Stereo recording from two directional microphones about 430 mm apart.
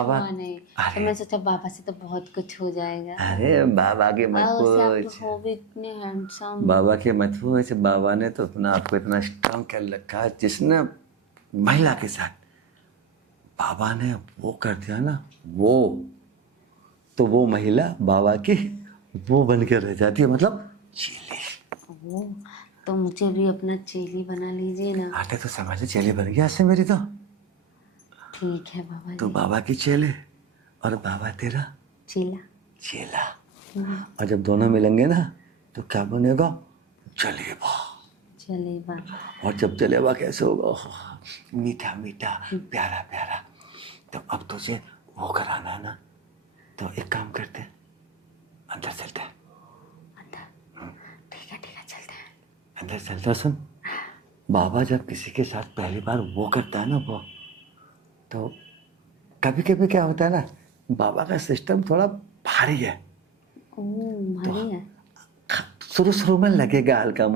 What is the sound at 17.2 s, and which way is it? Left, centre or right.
Speech, right.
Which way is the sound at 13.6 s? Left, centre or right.
Right.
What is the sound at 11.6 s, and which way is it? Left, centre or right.
Speech, right.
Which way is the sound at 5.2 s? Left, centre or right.
Centre.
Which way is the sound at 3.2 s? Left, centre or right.
Right.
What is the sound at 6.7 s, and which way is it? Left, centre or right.
Speech, right.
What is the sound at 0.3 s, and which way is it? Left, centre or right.
A woman's voice, left.